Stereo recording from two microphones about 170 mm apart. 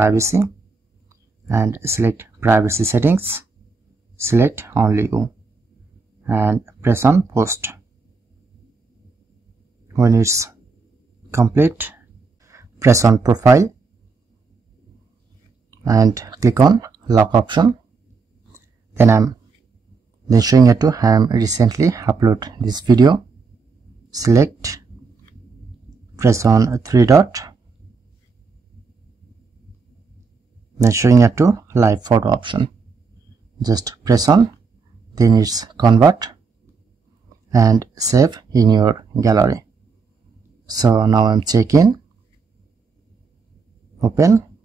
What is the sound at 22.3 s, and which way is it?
Speech, 25° right (ahead or behind).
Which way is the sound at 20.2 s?
20° right (ahead or behind).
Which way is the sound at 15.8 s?
20° right (ahead or behind).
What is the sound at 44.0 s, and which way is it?
Speech, 20° right (ahead or behind).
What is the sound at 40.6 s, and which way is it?
Speech, 20° right (ahead or behind).